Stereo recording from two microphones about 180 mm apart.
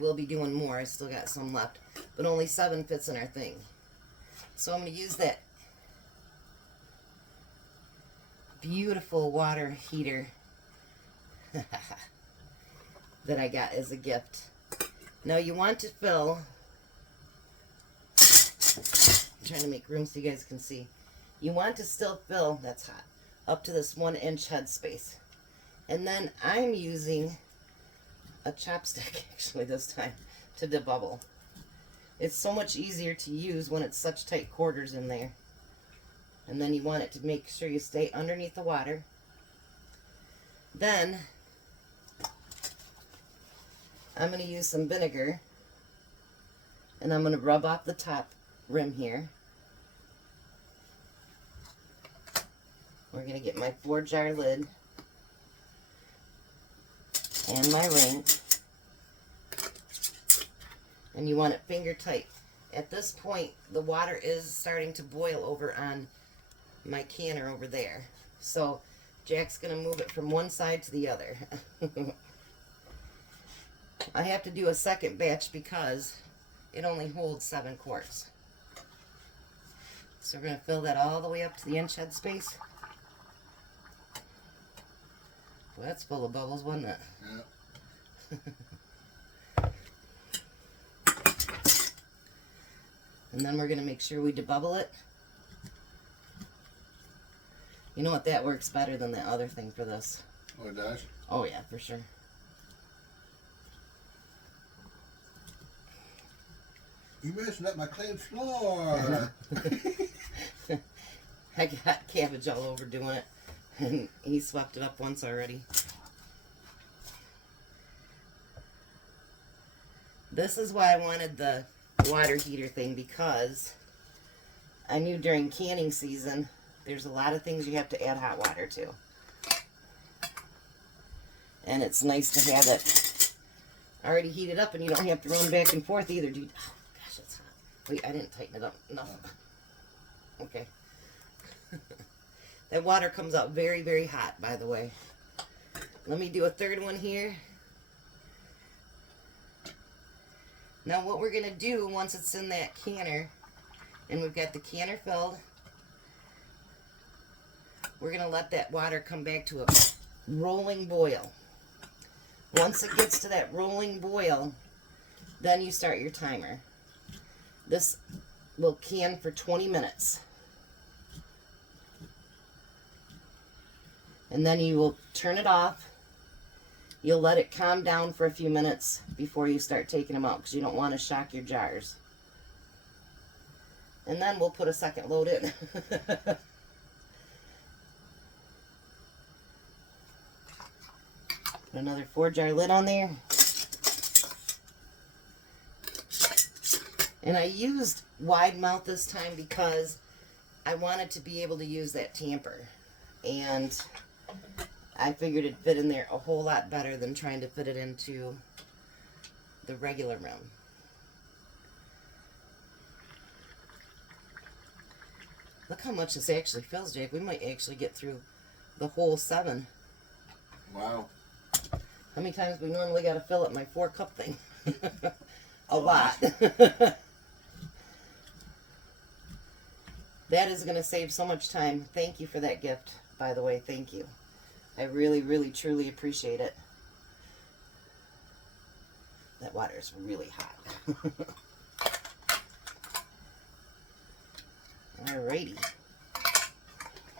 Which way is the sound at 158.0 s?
50° right (ahead or behind).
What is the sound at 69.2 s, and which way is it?
Speech, 45° right (ahead or behind).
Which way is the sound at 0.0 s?
45° right (ahead or behind).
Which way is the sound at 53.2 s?
40° right (ahead or behind).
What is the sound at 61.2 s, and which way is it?
Speech, 40° right (ahead or behind).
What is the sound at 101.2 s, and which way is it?
Speech, 40° right (ahead or behind).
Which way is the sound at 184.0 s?
40° right (ahead or behind).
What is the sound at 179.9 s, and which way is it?
A woman's voice, 35° right (ahead or behind).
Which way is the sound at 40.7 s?
45° right (ahead or behind).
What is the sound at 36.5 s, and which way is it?
Speech, 40° right (ahead or behind).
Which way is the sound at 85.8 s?
45° right (ahead or behind).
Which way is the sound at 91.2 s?
10° left (ahead or behind).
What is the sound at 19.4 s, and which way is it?
Speech, 45° right (ahead or behind).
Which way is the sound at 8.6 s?
45° right (ahead or behind).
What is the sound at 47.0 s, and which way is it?
Speech, 40° right (ahead or behind).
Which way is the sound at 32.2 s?
40° right (ahead or behind).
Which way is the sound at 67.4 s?
45° right (ahead or behind).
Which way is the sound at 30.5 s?
40° right (ahead or behind).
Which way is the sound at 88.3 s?
45° right (ahead or behind).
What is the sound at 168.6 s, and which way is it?
Speech, 40° right (ahead or behind).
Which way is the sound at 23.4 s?
45° right (ahead or behind).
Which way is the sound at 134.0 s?
45° right (ahead or behind).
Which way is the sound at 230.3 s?
40° right (ahead or behind).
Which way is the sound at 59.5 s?
10° right (ahead or behind).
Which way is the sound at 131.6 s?
35° right (ahead or behind).